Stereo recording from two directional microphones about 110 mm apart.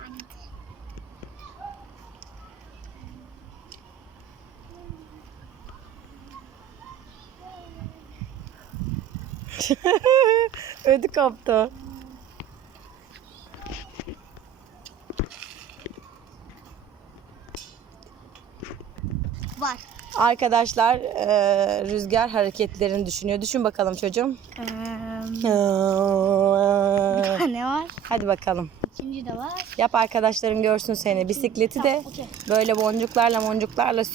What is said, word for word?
Ödü kaptı. Var. Arkadaşlar e, Rüzgar hareketlerini düşünüyor. Düşün bakalım çocuğum. Ee, bir tane var. Hadi bakalım. İkinci de var. Yap arkadaşların görsün seni. Bisikleti de okay. Böyle boncuklarla boncuklarla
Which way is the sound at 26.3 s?
20° left (ahead or behind).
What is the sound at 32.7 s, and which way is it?
Speech, 30° right (ahead or behind).